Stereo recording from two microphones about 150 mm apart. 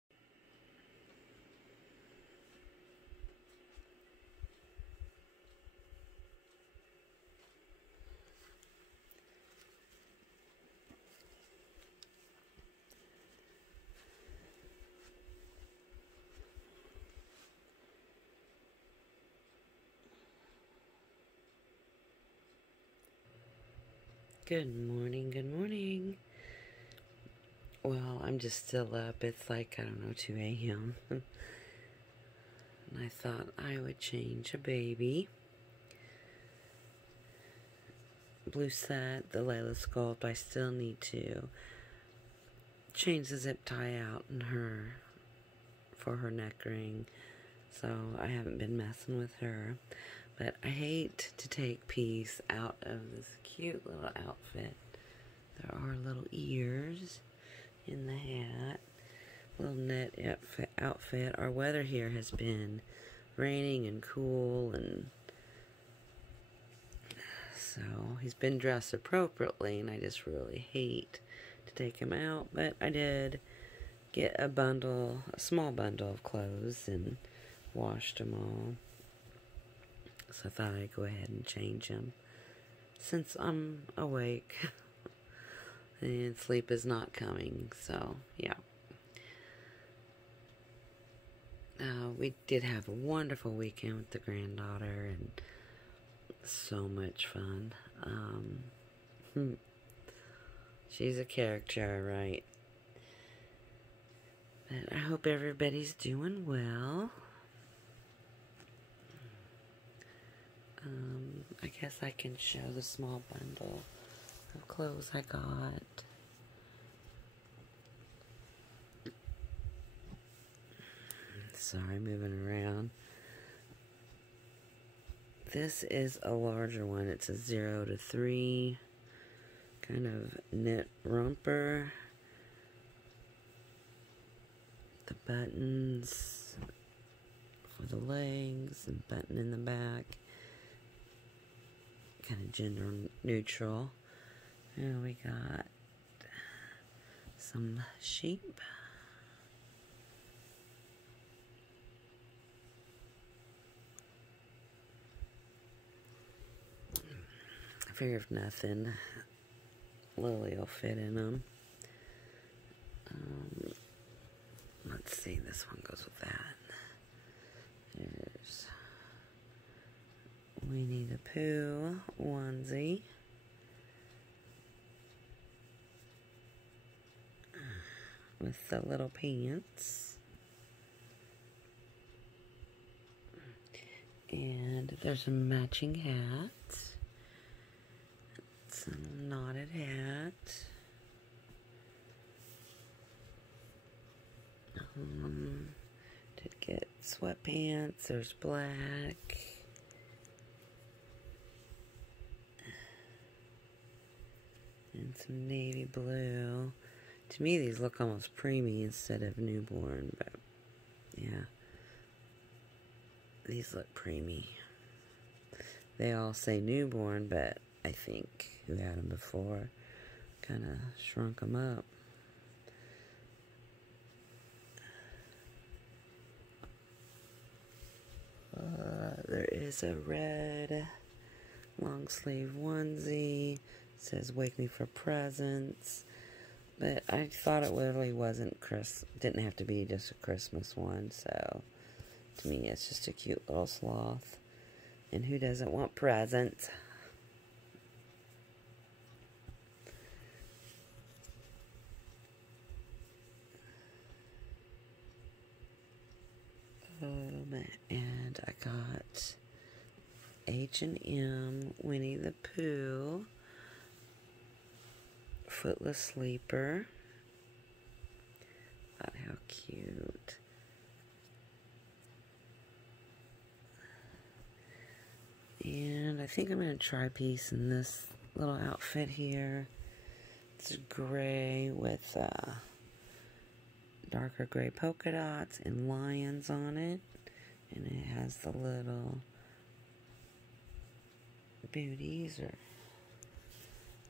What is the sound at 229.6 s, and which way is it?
Speech, centre (ahead or behind).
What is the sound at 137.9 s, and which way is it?
Speech, 30° right (ahead or behind).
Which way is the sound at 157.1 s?
15° right (ahead or behind).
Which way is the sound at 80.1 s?
10° right (ahead or behind).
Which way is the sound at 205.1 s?
15° right (ahead or behind).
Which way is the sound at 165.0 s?
5° right (ahead or behind).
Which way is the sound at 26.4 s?
Centre (ahead or behind).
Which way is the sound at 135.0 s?
20° right (ahead or behind).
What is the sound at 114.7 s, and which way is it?
Speech, 30° left (ahead or behind).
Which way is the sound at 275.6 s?
10° left (ahead or behind).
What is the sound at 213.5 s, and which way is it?
Speech, 15° right (ahead or behind).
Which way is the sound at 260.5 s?
25° right (ahead or behind).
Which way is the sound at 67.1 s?
10° right (ahead or behind).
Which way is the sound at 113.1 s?
20° left (ahead or behind).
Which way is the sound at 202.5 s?
10° right (ahead or behind).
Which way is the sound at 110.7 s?
10° right (ahead or behind).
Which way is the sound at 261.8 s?
10° right (ahead or behind).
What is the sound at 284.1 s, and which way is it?
Speech, 15° right (ahead or behind).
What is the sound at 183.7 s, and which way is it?
Speech, 10° left (ahead or behind).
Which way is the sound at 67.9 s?
5° right (ahead or behind).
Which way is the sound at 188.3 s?
Centre (ahead or behind).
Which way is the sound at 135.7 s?
15° right (ahead or behind).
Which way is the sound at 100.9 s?
5° right (ahead or behind).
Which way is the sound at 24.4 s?
5° right (ahead or behind).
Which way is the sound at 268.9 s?
5° right (ahead or behind).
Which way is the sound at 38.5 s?
10° right (ahead or behind).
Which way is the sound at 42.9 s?
10° right (ahead or behind).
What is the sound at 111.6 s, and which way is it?
Speech, 5° left (ahead or behind).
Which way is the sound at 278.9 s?
15° right (ahead or behind).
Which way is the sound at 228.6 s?
25° left (ahead or behind).